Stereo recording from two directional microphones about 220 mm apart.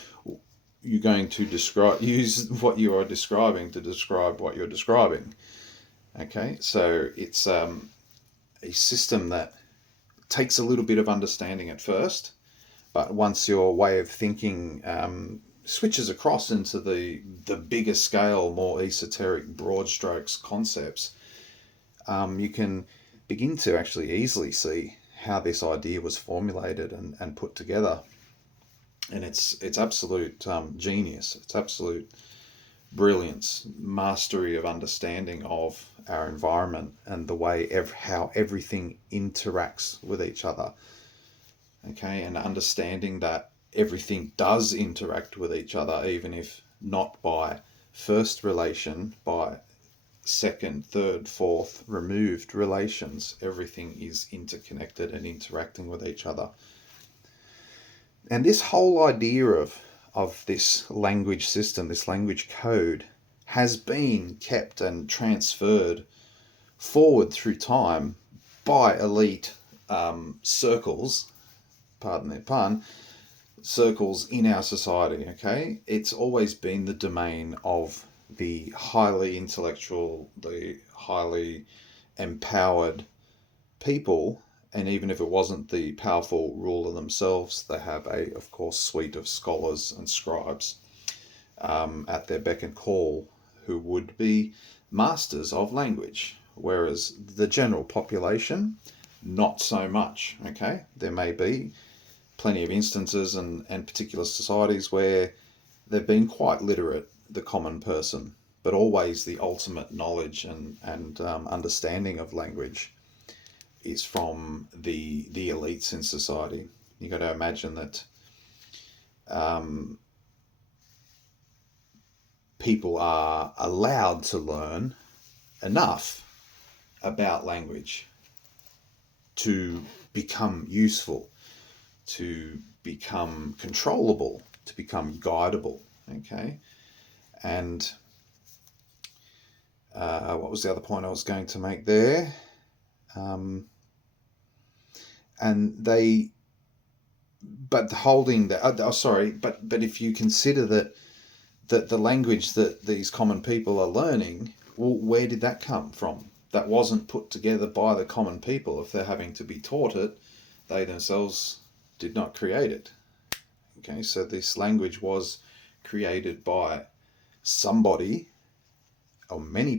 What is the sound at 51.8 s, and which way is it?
Speech, 10° left (ahead or behind).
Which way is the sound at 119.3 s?
20° left (ahead or behind).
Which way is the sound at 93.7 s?
20° left (ahead or behind).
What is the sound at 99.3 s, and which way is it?
Speech, 25° left (ahead or behind).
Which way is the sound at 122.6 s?
20° left (ahead or behind).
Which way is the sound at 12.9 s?
20° left (ahead or behind).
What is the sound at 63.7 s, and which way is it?
Speech, 10° left (ahead or behind).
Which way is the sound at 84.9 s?
20° left (ahead or behind).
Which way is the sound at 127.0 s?
30° left (ahead or behind).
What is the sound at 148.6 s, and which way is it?
Speech, 20° left (ahead or behind).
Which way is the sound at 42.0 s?
30° left (ahead or behind).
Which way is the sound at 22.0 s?
20° left (ahead or behind).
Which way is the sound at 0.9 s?
20° left (ahead or behind).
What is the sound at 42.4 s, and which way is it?
Speech, 30° left (ahead or behind).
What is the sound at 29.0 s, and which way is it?
Speech, 30° left (ahead or behind).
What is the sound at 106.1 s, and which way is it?
Speech, 20° left (ahead or behind).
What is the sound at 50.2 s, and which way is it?
Speech, 30° left (ahead or behind).